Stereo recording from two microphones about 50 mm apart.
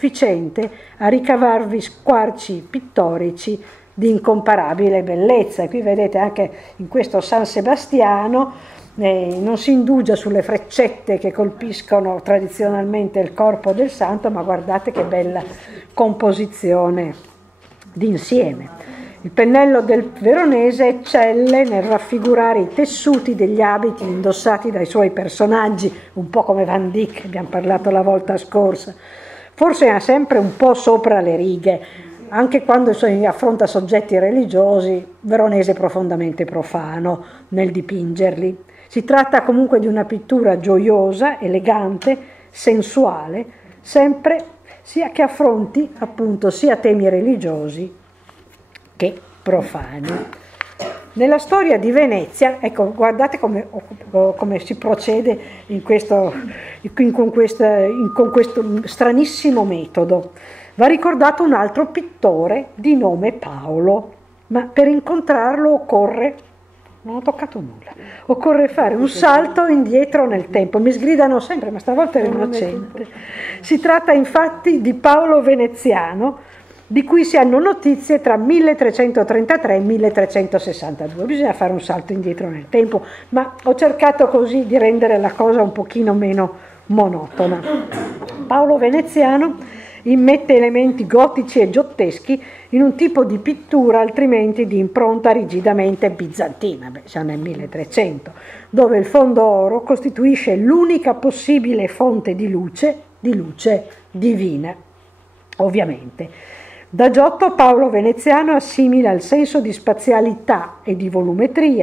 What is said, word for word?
sufficiente a ricavarvi squarci pittorici di incomparabile bellezza. E qui vedete anche in questo San Sebastiano eh, non si indugia sulle freccette che colpiscono tradizionalmente il corpo del santo, ma guardate che bella composizione d'insieme. Il pennello del Veronese eccelle nel raffigurare i tessuti degli abiti indossati dai suoi personaggi, un po' come Van Dyck, abbiamo parlato la volta scorsa. Forse è sempre un po' sopra le righe, anche quando affronta soggetti religiosi, Veronese profondamente profano nel dipingerli. Si tratta comunque di una pittura gioiosa, elegante, sensuale, sempre sia che affronti appunto sia temi religiosi che profani. Nella storia di Venezia, ecco, guardate come, come si procede in questo, in, con, questa, in, con questo stranissimo metodo. Va ricordato un altro pittore di nome Paolo, ma per incontrarlo occorre, non ho toccato nulla, occorre fare un salto indietro nel tempo. Mi sgridano sempre, ma stavolta è innocente. Si tratta infatti di Paolo Veneziano, di cui si hanno notizie tra milletrecentotrentatré e milletrecentosessantadue. Bisogna fare un salto indietro nel tempo, ma ho cercato così di rendere la cosa un pochino meno monotona. Paolo Veneziano immette elementi gotici e giotteschi in un tipo di pittura altrimenti di impronta rigidamente bizantina, beh, siamo nel milletrecento, dove il fondo oro costituisce l'unica possibile fonte di luce, di luce divina, ovviamente. Da Giotto Paolo Veneziano assimila il senso di spazialità e di volumetria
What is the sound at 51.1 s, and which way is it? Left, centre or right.
A woman's voice, centre.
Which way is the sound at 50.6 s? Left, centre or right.
Left.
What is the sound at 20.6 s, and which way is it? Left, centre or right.
A woman's voice, centre.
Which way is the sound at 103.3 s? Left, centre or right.
Centre.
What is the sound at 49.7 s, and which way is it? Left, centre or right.
A woman's voice, centre.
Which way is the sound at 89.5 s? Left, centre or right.
Centre.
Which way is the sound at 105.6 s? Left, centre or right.
Centre.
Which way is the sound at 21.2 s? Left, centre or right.
Centre.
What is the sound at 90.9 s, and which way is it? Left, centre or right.
A woman's voice, centre.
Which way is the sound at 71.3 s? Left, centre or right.
Centre.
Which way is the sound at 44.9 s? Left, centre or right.
Left.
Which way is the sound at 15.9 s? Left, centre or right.
Centre.